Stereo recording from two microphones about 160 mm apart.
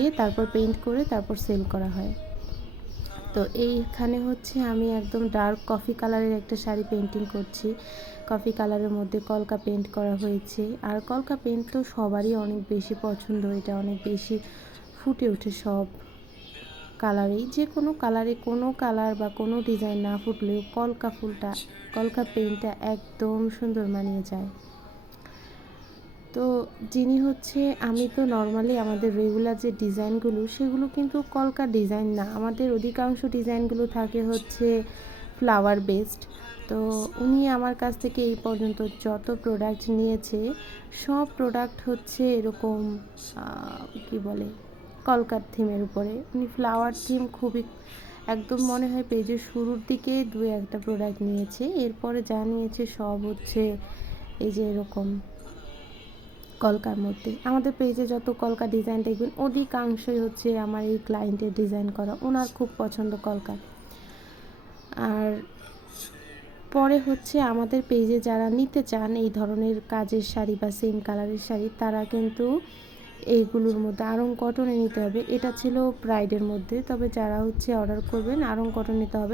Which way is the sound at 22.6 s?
20° right (ahead or behind).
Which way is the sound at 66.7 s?
20° right (ahead or behind).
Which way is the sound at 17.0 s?
25° right (ahead or behind).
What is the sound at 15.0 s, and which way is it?
A woman's voice, 15° right (ahead or behind).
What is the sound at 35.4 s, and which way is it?
A woman's voice, 15° right (ahead or behind).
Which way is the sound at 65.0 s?
20° right (ahead or behind).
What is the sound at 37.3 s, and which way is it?
A woman's voice, 15° right (ahead or behind).